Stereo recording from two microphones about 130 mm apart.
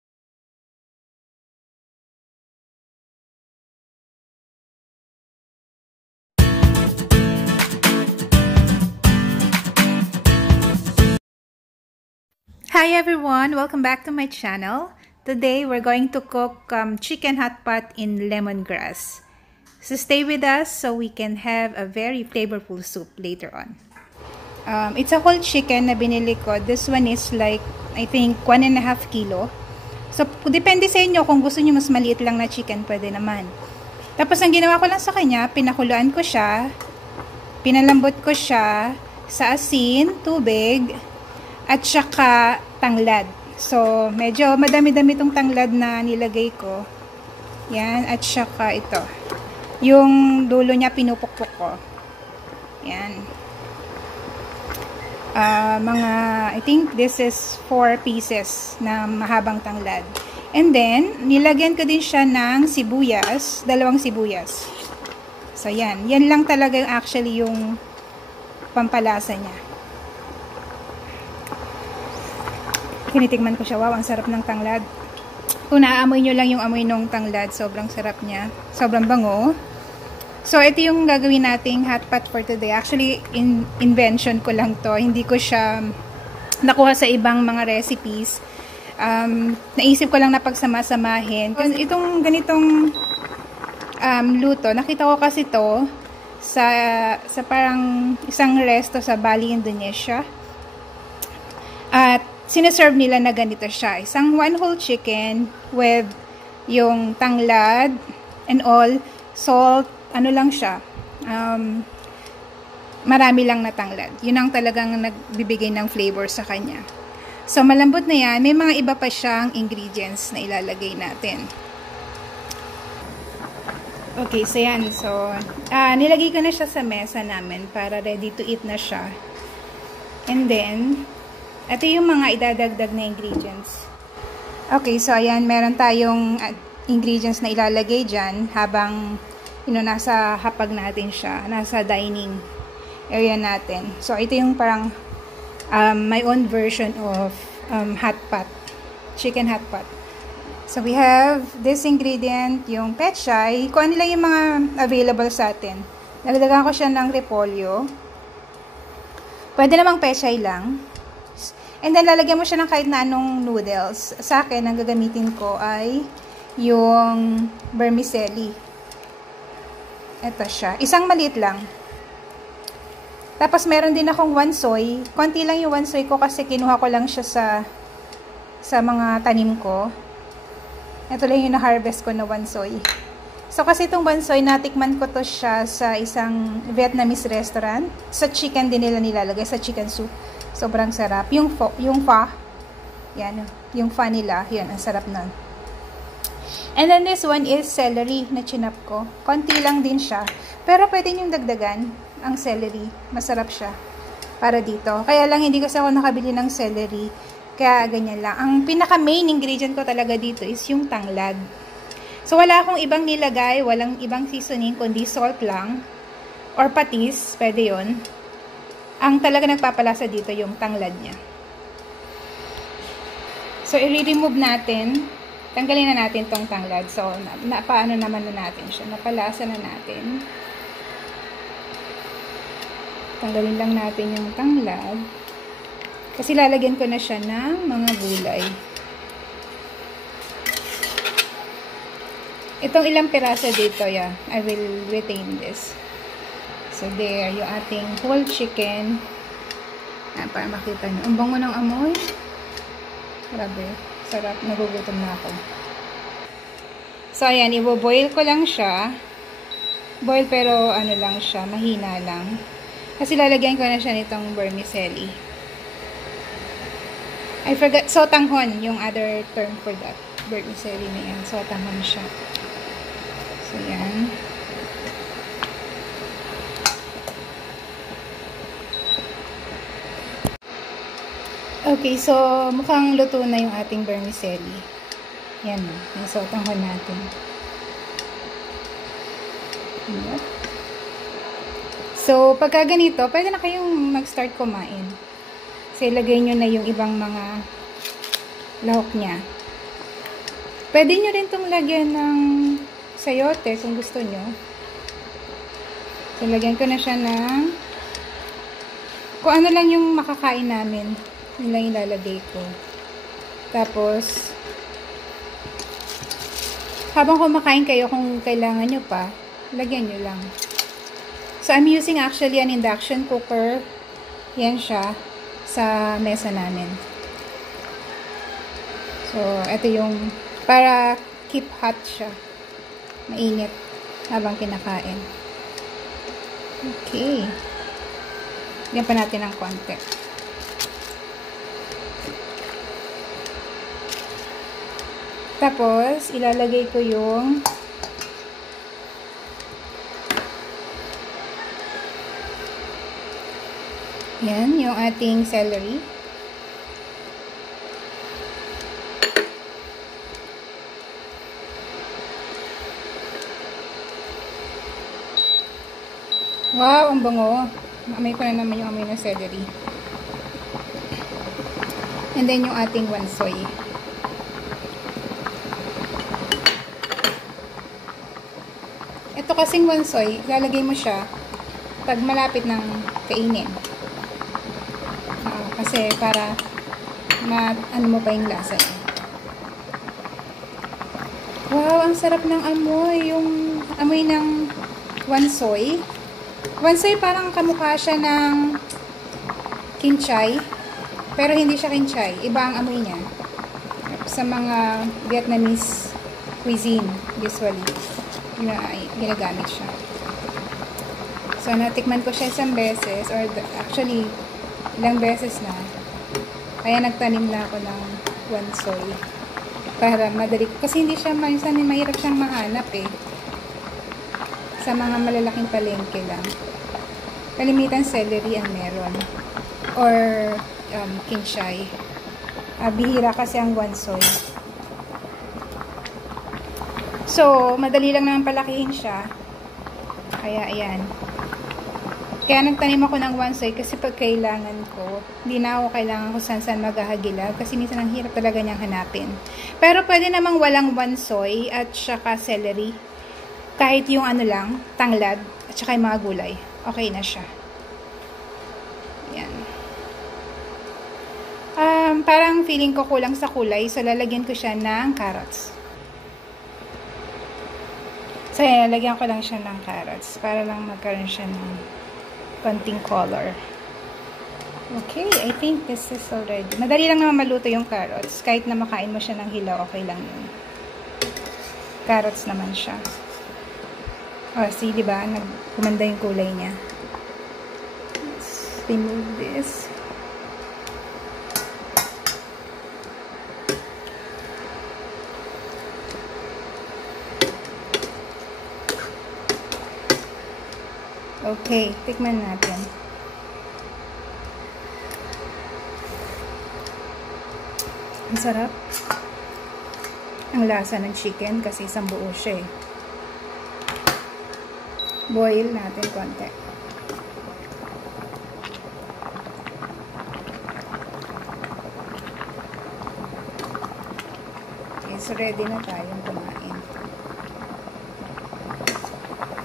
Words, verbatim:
Hi everyone! Welcome back to my channel. Today we're going to cook um, chicken hot pot in lemongrass. So stay with us so we can have a very flavorful soup later on. Um, it's a whole chicken na binili ko. This one is like, I think, one and a half kilo. So depende sa inyo kung gusto nyo mas maliit lang na chicken, pwede naman. Tapos ang ginawa ko lang sa kanya, pinakuluan ko siya, pinalambot ko siya sa asin, tubig, at saka tanglad. So, medyo madami-dami itong tanglad na nilagay ko. Yan. At saka ito. Yung dulo niya pinupukpok ko. Yan. Uh, mga, I think this is four pieces na mahabang tanglad. And then, nilagyan ko din siya ng sibuyas. Dalawang sibuyas. So, yan. Yan lang talaga yung actually yung pampalasa niya. Tinitigman ko siya. Wow, ang sarap ng tanglad. Kung naaamoy nyo lang yung amoy ng tanglad, sobrang sarap niya. Sobrang bango. So, ito yung gagawin nating hot pot for today. Actually, in invention ko lang to. Hindi ko siya nakuha sa ibang mga recipes. Um, naisip ko lang na pagsama-samahin. Kasi itong ganitong um, luto, nakita ko kasi to sa, sa parang isang resto sa Bali, Indonesia. At sineserve nila na ganito siya. Isang one whole chicken with yung tanglad and all, salt, ano lang siya. Um, marami lang na tanglad. Yun ang talagang nagbibigay ng flavor sa kanya. So, malambot na yan. May mga iba pa siyang ingredients na ilalagay natin. Okay, so yan. So, uh, nilagay ko na siya sa mesa namin para ready to eat na siya. And then, ito yung mga idadagdag na ingredients. Okay, so ayan, meron tayong ingredients na ilalagay dyan habang you know, nasa hapag natin siya, nasa dining area natin. So, ito yung parang um, my own version of um, hot pot, chicken hot pot. So, we have this ingredient, yung pechay. Kung ano lang yung mga available sa atin. Nagdagan ko siya ng repolyo. Pwede namang pechay lang. And then, lalagyan mo siya ng kahit na anong noodles. Sa akin, ang gagamitin ko ay yung vermicelli. Ito siya. Isang maliit lang. Tapos, meron din akong one soy. Konti lang yung one soy ko kasi kinuha ko lang siya sa sa mga tanim ko. Ito lang yung na-harvest ko na one soy. So, kasi itong one soy, natikman ko to siya sa isang Vietnamese restaurant. Sa chicken din nila nilalagay. Sa chicken soup. Sobrang sarap. Yung pho, yung pho, yan, yung pho nila, yan, ang sarap nun. And then this one is celery na chinap ko. Konti lang din siya. Pero pwede niyong dagdagan ang celery. Masarap siya para dito. Kaya lang hindi kasi ako nakabili ng celery. Kaya ganyan lang. Ang pinaka main ingredient ko talaga dito is yung tanglad. So wala akong ibang nilagay, walang ibang seasoning, kundi salt lang. Or patis, pwede yun. Ang talaga nagpapalasa dito yung tanglad niya. So, i-remove natin. Tanggalin na natin tong tanglad. So, napaano naman na natin siya. Napalasa na natin. Tanggalin lang natin yung tanglad. Kasi lalagyan ko na siya ng mga gulay. Itong ilang piraso dito, yeah, I will retain this. So, there, yung ating whole chicken. Ah, para makita nyo. Ang bango ng amoy. Grabe. Sarap. Nagugutom na ako. So, ayan. I-boil ko lang siya. Boil pero ano lang siya. Mahina lang. Kasi lalagyan ko na siya nitong vermicelli. I forgot, sotanghon, yung other term for that. Vermicelli na yan. Sotanghon siya. So, yan. Okay, so, mukhang luto na yung ating vermicelli. Yan, yung sotanghon natin. Yep. So, pagka ganito, pwede na kayong mag-start kumain. So, ilagay nyo na yung ibang mga lahok niya. Pwede nyo rin itong lagyan ng sayote kung gusto nyo. So, lagyan ko na siya ng kung ano lang yung makakain namin. Yun lang ilalagay ko. Tapos, habang kumakain kayo, kung kailangan nyo pa, lagyan nyo lang. So, I'm using actually an induction cooker. Yan siya sa mesa namin. So, ito yung para keep hot siya. Mainit habang kinakain. Okay. Yan pa natin ng konti. Tapos, ilalagay ko yung yan, yung ating celery. Wow, ang bango. Amoy ko na naman yung amoy ng celery. And then yung ating wansoy. Ito kasing wansoy, lalagay mo siya pag malapit ng kainin. Uh, kasi para ma ano mo pa yung lasa. Wow, ang sarap ng amoy. Yung amoy ng wansoy. Wansoy parang kamukha siya ng kinchay. Pero hindi siya kinchay. Iba ang amoy niya. Sa mga Vietnamese cuisine, usually. Na, ginagamit siya. So, natikman ko siya isang beses. Or actually, ilang beses na. Kaya nagtanim na ako ng wansoy. Para madali. Kasi hindi siya, minsan mahirap siyang mahanap eh. Sa mga malalaking palengke lang. Kalimitan celery ang meron. Or um, kinchay. Uh, bihira kasi ang wansoy. So, madali lang naman palakihin siya. Kaya, ayan. Kaya nagtanim ako ng wansoy kasi pag kailangan ko, hindi na ako kailangan ko saan-saan maghahagilaw kasi minsan ang hirap talaga niyang hanapin. Pero pwede namang walang wansoy at saka celery. Kahit yung ano lang, tanglad at saka yung mga gulay. Okay na siya. Ayan. Um, parang feeling ko kulang sa kulay so lalagyan ko siya ng carrots. So, ayan, lalagyan ko lang siya ng carrots para lang magkaroon siya ng konting color. Okay, I think this is already. Madali lang naman maluto yung carrots. Kahit na makain mo siya ng hilaw, okay lang yun. Carrots naman siya. O, see, diba? Nagkumanda yung kulay niya. Let's remove this. Okay, tikman natin. Ang sarap. Ang lasa ng chicken kasi isang buo siya eh. Boil natin konti. Okay, so ready na tayong kumain.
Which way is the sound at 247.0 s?
5° right (ahead or behind).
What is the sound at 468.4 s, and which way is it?
A woman's voice, 5° left (ahead or behind).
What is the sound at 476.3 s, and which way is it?
A woman's voice, 10° left (ahead or behind).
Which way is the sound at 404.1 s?
5° right (ahead or behind).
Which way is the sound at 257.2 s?
5° right (ahead or behind).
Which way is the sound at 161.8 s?
10° right (ahead or behind).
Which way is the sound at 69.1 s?
Centre (ahead or behind).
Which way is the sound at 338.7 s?
Centre (ahead or behind).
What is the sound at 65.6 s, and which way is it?
Speech, centre (ahead or behind).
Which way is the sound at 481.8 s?
5° left (ahead or behind).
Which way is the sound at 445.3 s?
Centre (ahead or behind).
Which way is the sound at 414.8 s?
Centre (ahead or behind).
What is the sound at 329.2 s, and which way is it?
A woman's voice, centre (ahead or behind).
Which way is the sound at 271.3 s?
Centre (ahead or behind).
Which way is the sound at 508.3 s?
20° right (ahead or behind).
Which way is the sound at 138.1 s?
5° right (ahead or behind).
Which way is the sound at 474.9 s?
10° left (ahead or behind).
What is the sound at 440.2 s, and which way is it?
A woman's voice, 5° left (ahead or behind).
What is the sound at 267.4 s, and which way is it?
Speech, 5° right (ahead or behind).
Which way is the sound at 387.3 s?
Centre (ahead or behind).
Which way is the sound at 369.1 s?
5° right (ahead or behind).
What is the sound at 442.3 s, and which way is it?
A woman's voice, centre (ahead or behind).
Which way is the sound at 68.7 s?
Centre (ahead or behind).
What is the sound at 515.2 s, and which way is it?
Speech, 20° right (ahead or behind).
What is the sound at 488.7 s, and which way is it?
Speech, 10° right (ahead or behind).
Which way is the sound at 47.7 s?
Centre (ahead or behind).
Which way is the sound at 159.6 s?
5° right (ahead or behind).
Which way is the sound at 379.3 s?
5° right (ahead or behind).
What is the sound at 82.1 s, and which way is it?
Speech, 25° left (ahead or behind).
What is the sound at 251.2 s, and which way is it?
Speech, 5° right (ahead or behind).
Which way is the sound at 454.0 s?
20° left (ahead or behind).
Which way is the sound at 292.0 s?
10° right (ahead or behind).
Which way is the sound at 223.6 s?
5° right (ahead or behind).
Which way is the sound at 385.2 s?
5° right (ahead or behind).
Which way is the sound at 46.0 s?
Centre (ahead or behind).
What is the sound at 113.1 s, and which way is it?
A woman's voice, 5° left (ahead or behind).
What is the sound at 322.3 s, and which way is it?
A woman's voice, 5° right (ahead or behind).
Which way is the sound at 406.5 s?
5° right (ahead or behind).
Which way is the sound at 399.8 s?
Centre (ahead or behind).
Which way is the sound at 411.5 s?
5° right (ahead or behind).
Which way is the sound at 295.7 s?
10° right (ahead or behind).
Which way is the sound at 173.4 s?
Centre (ahead or behind).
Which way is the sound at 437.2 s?
5° left (ahead or behind).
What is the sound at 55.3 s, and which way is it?
Speech, 5° right (ahead or behind).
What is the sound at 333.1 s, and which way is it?
A woman's voice, 5° right (ahead or behind).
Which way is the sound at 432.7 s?
15° left (ahead or behind).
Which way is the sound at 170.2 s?
5° right (ahead or behind).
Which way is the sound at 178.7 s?
10° right (ahead or behind).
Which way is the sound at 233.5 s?
5° right (ahead or behind).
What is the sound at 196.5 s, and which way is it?
A woman's voice, 10° right (ahead or behind).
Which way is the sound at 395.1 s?
5° right (ahead or behind).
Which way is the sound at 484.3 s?
5° right (ahead or behind).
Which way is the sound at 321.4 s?
5° right (ahead or behind).